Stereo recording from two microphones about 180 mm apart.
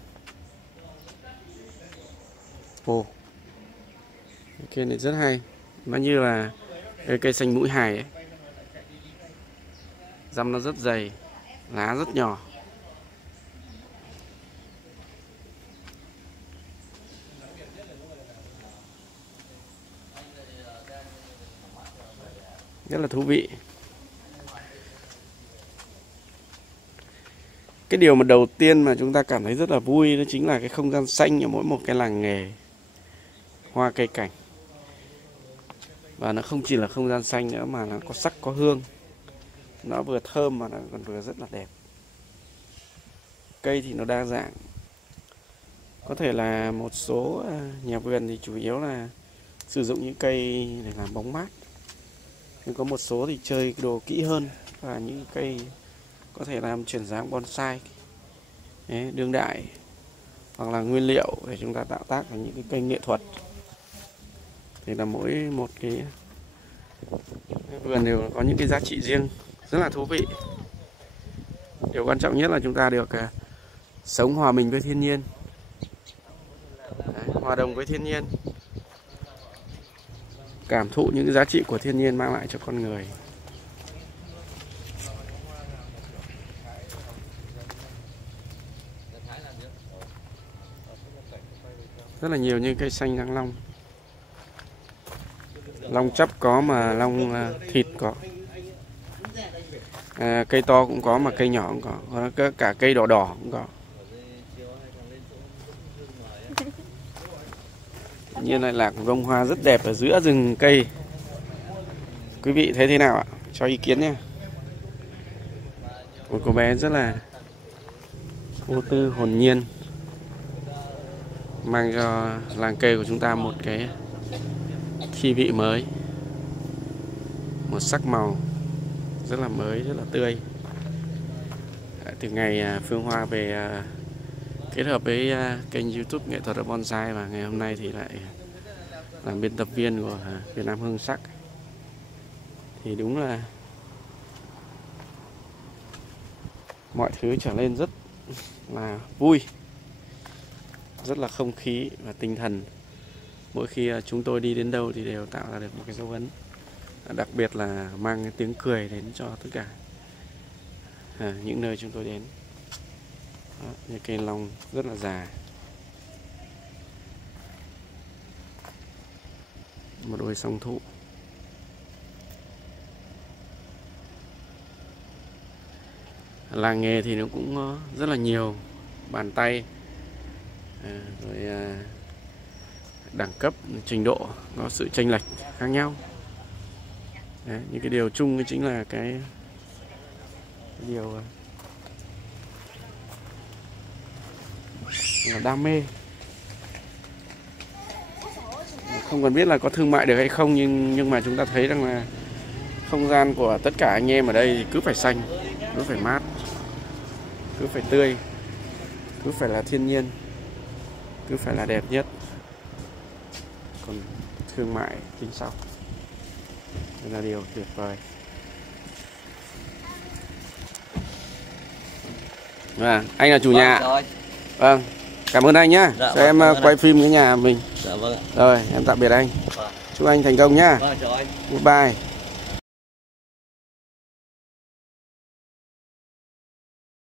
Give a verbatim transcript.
Ồ, cái cây này rất hay, nó như là cái cây xanh mũi hài ấy. Răm nó rất dày, lá rất nhỏ. Rất là thú vị. Cái điều mà đầu tiên mà chúng ta cảm thấy rất là vui đó chính là cái không gian xanh ở mỗi một cái làng nghề hoa cây cảnh. Và nó không chỉ là không gian xanh nữa mà nó có sắc có hương. Nó vừa thơm mà nó còn vừa rất là đẹp. Cây thì nó đa dạng. Có thể là một số nhà vườn thì chủ yếu là sử dụng những cây để làm bóng mát. Nhưng có một số thì chơi đồ kỹ hơn và những cây có thể làm chuyển dáng bonsai đấy, đương đại, hoặc là nguyên liệu để chúng ta tạo tác thành những cái cây nghệ thuật. Thì là mỗi một cái vườn đều có những cái giá trị riêng rất là thú vị. Điều quan trọng nhất là chúng ta được uh, sống hòa mình với thiên nhiên. Đấy, hòa đồng với thiên nhiên, cảm thụ những cái giá trị của thiên nhiên mang lại cho con người. Rất là nhiều những cây xanh thăng long. Long chắp có mà long thịt có. À, cây to cũng có mà cây nhỏ cũng có. Có cả cây đỏ đỏ cũng có. Như này là một bông hoa rất đẹp ở giữa rừng cây. Quý vị thấy thế nào ạ? Cho ý kiến nha. Một cô bé rất là vô tư hồn nhiên, mang cho làng cây của chúng ta một cái khí vị mới, một sắc màu rất là mới, rất là tươi. Từ ngày Phương Hoa về kết hợp với kênh YouTube Nghệ thuật Bonsai, và ngày hôm nay thì lại làm biên tập viên của Việt Nam Hương Sắc, thì đúng là mọi thứ trở lên rất là vui, rất là không khí và tinh thần. Mỗi khi chúng tôi đi đến đâu thì đều tạo ra được một cái dấu ấn, đặc biệt là mang cái tiếng cười đến cho tất cả à, những nơi chúng tôi đến. Đó, như cây long rất là già, một đôi song thụ. Làng nghề thì nó cũng rất là nhiều, bàn tay à, rồi à, đẳng cấp, trình độ có sự chênh lệch khác nhau. Đấy, những cái điều chung chính là cái, cái điều là đam mê. Không cần biết là có thương mại được hay không, nhưng nhưng mà chúng ta thấy rằng là không gian của tất cả anh em ở đây thì cứ phải xanh, cứ phải mát, cứ phải tươi, cứ phải là thiên nhiên, cứ phải là đẹp nhất. Còn thương mại tính sau. Đây là điều tuyệt vời. À, anh là chủ nhà. Vâng, vâng, cảm ơn anh nhá. Dạ, cho vâng, em quay anh. phim cái nhà mình. Dạ vâng. Rồi, em tạm biệt anh. Vâng. Chúc anh thành công nhá. Vâng, chào anh. Goodbye.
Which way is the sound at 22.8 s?
15° left (ahead or behind).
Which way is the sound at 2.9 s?
20° left (ahead or behind).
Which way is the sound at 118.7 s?
10° right (ahead or behind).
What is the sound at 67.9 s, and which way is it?
Speech, 15° left (ahead or behind).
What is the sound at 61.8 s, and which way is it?
Speech, 20° left (ahead or behind).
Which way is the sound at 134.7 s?
Centre (ahead or behind).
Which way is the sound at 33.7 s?
Centre (ahead or behind).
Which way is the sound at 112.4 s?
5° left (ahead or behind).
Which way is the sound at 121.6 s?
Centre (ahead or behind).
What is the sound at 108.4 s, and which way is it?
Speech, 5° left (ahead or behind).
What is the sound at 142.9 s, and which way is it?
Speech, 5° right (ahead or behind).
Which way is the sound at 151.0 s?
5° left (ahead or behind).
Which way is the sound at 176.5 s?
5° right (ahead or behind).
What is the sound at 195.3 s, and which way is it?
Speech, 5° right (ahead or behind).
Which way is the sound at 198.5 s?
60° left (ahead or behind).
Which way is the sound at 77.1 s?
20° right (ahead or behind).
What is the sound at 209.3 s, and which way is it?
Speech, 20° left (ahead or behind).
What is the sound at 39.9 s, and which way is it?
Speech, centre (ahead or behind).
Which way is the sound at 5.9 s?
10° left (ahead or behind).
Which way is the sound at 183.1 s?
5° left (ahead or behind).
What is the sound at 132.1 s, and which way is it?
Speech, 5° left (ahead or behind).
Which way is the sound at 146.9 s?
15° left (ahead or behind).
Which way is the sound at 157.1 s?
5° right (ahead or behind).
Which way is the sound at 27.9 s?
10° left (ahead or behind).